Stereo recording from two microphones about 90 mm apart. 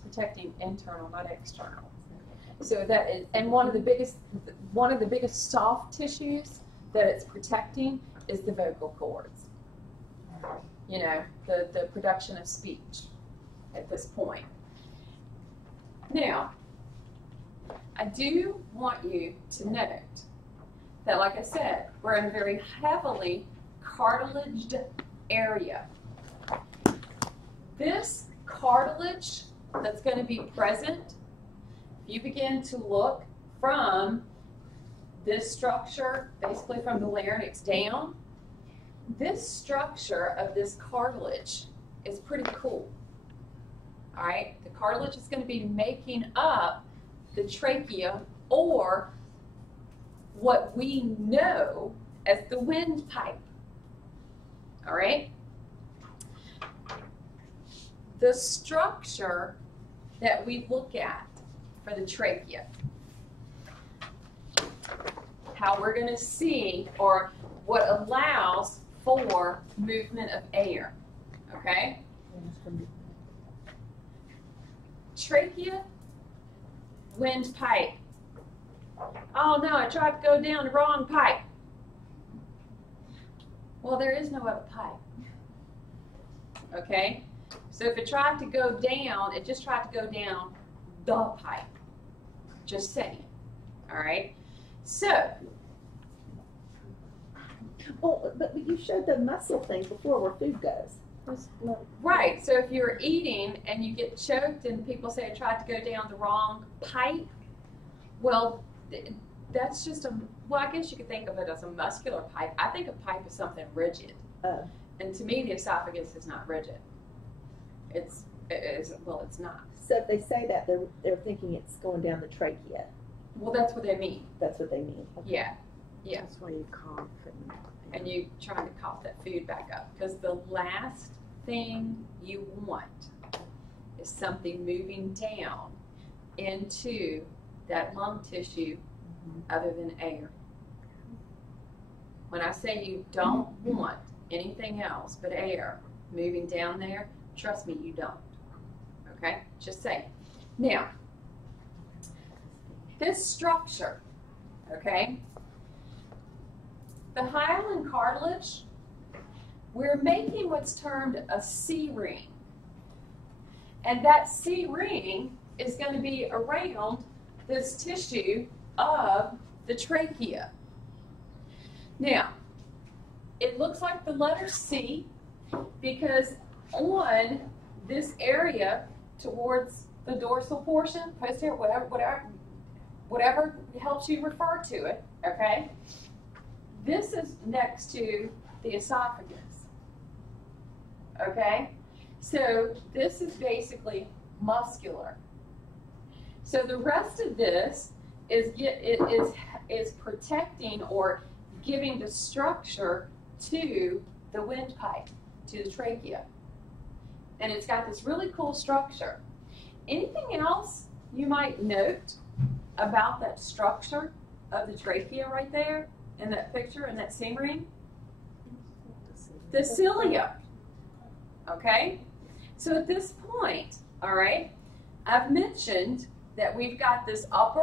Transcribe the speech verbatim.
protecting internal, not external. So that is, and one of the biggest, one of the biggest soft tissues that it's protecting is the vocal cords. You know, the, the production of speech at this point. Now, I do want you to note that, like I said, we're in a very heavily cartilaged area. This cartilage that's going to be present, if you begin to look from this structure, basically from the larynx down, this structure of this cartilage is pretty cool. All right, the cartilage is going to be making up the trachea, or what we know as the windpipe. All right? The structure that we look at for the trachea, how we're going to see, or what allows for movement of air. Okay? Trachea, windpipe. Oh no, I tried to go down the wrong pipe. Well, there is no other pipe. Okay? So if it tried to go down, it just tried to go down the pipe. Just saying. All right? So. Oh, but you showed the muscle thing before where food goes. Right. So if you're eating and you get choked and people say I tried to go down the wrong pipe, well, that's just a, well, I guess you could think of it as a muscular pipe. I think a pipe is something rigid. Uh, and to me, the esophagus is not rigid. It's, it is, well, it's not. So if they say that, they're, they're thinking it's going down the trachea. Well, that's what they mean. That's what they mean. Okay. Yeah. Yeah. That's why you cough. And, and you trying to cough that food back up. Because the last thing you want is something moving down into that lung tissue mm-hmm. other than air. When I say you don't want anything else but air moving down there, trust me, you don't. Okay? Just say. Now, this structure, okay, the hyaline cartilage, we're making what's termed a C-ring. And that C-ring is going to be around this tissue of the trachea. Now, it looks like the letter C because on this area towards the dorsal portion, posterior, whatever, whatever, whatever helps you refer to it, okay? This is next to the esophagus, okay? So this is basically muscular. So the rest of this is, is, is protecting or giving the structure to the windpipe, to the trachea. And it's got this really cool structure. Anything else you might note about that structure of the trachea right there in that picture, in that C-ring? The cilia. Okay? So at this point, all right, I've mentioned that we've got this upper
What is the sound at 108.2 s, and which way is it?
A woman's voice, 10° right (ahead or behind).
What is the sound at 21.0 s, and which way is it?
A woman's voice, 20° right (ahead or behind).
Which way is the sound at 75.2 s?
10° right (ahead or behind).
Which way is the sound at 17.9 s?
15° right (ahead or behind).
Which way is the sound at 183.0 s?
20° right (ahead or behind).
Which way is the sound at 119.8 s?
60° left (ahead or behind).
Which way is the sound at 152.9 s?
20° right (ahead or behind).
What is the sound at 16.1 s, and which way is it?
A woman's voice, 20° right (ahead or behind).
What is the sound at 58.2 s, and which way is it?
A woman's voice, centre (ahead or behind).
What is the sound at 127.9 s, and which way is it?
A woman's voice, 10° right (ahead or behind).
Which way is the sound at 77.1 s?
10° right (ahead or behind).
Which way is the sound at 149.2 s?
10° right (ahead or behind).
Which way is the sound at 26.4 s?
55° left (ahead or behind).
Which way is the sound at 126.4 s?
35° left (ahead or behind).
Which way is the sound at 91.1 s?
10° right (ahead or behind).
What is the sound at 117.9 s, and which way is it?
A woman's voice, 10° right (ahead or behind).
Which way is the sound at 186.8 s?
15° right (ahead or behind).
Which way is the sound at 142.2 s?
10° right (ahead or behind).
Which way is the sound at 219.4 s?
25° right (ahead or behind).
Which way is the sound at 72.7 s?
25° left (ahead or behind).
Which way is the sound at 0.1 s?
45° right (ahead or behind).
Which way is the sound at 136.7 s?
10° right (ahead or behind).